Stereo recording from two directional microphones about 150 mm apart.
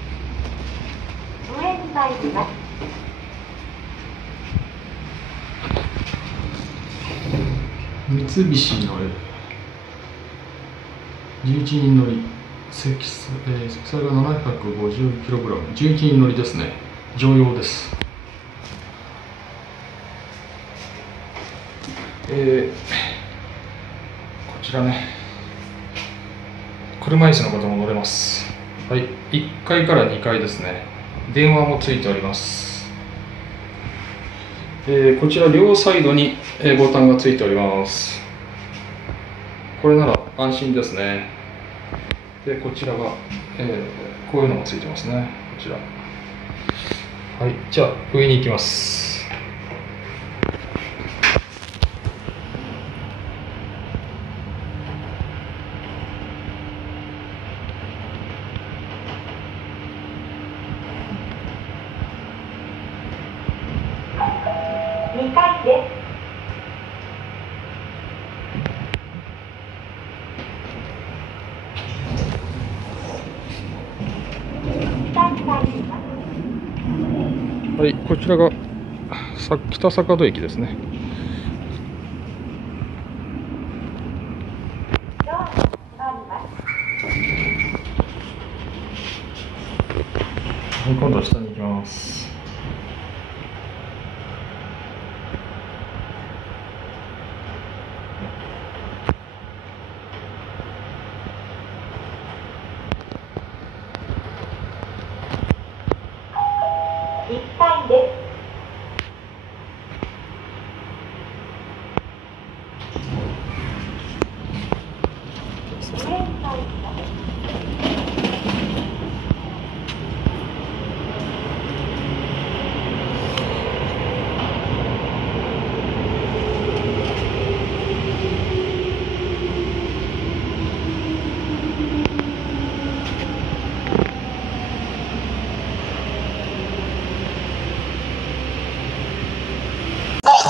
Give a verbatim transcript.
上に参ります。三菱のじゅういちにん乗り、積載がななひゃくごじゅうキログラム、じゅういちにん乗りですね。乗用です。えー、こちらね、車椅子の方も乗れます。はい、いっかいからにかいですね。電話もついております。えー、こちら両サイドにボタンがついております。これなら安心ですね。で、こちらが、えー、こういうのがついてますね。こちら。はい、じゃあ上に行きます。にかいです。はい、こちらが北坂戸駅ですね。はい、今度は下に行きます。いっかいです。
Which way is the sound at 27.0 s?
10° left (ahead or behind).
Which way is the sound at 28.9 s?
10° left (ahead or behind).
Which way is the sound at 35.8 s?
10° left (ahead or behind).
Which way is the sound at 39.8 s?
10° left (ahead or behind).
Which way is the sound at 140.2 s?
Centre (ahead or behind).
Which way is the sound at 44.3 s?
25° left (ahead or behind).